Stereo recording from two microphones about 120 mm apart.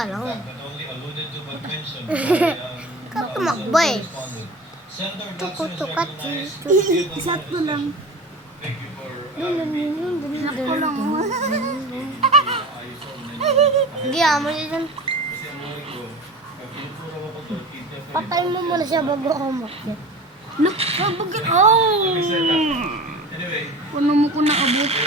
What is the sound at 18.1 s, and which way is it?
A woman's voice, 30° right (ahead or behind).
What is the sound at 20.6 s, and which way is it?
Speech, 55° right (ahead or behind).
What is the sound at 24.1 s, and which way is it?
Speech, 65° right (ahead or behind).